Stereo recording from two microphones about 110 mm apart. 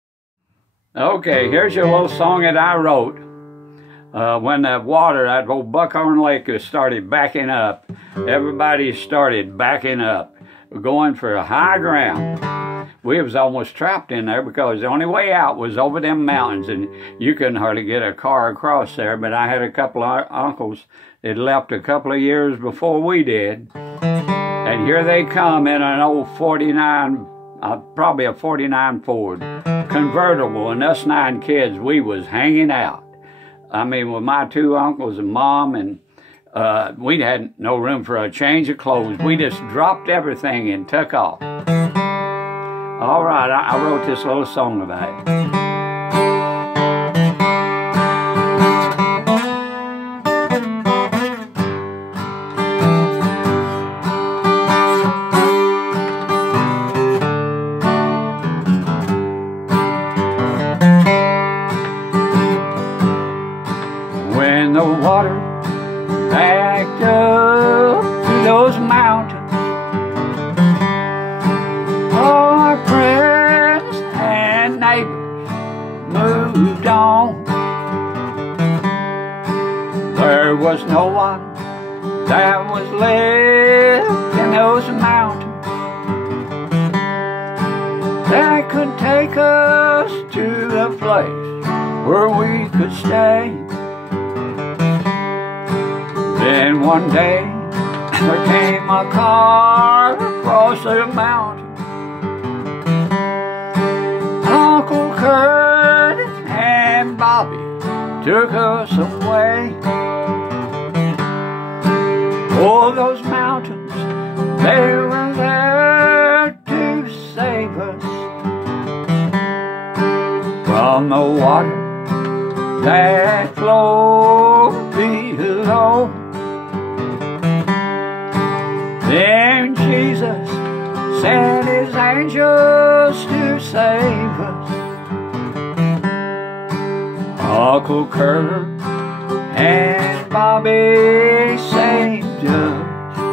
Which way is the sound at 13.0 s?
75° right (ahead or behind).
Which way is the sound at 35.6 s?
55° right (ahead or behind).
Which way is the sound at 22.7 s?
80° right.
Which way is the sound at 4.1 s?
60° right (ahead or behind).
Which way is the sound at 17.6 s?
60° right (ahead or behind).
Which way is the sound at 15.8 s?
60° right (ahead or behind).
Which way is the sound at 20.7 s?
90° right.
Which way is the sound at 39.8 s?
90° right.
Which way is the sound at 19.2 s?
80° right.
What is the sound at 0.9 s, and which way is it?
Speech, 60° right (ahead or behind).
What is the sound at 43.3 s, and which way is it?
Speech, 80° right.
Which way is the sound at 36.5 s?
75° right (ahead or behind).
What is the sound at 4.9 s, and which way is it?
Speech, 45° right (ahead or behind).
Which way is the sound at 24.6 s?
80° right.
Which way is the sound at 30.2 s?
60° right (ahead or behind).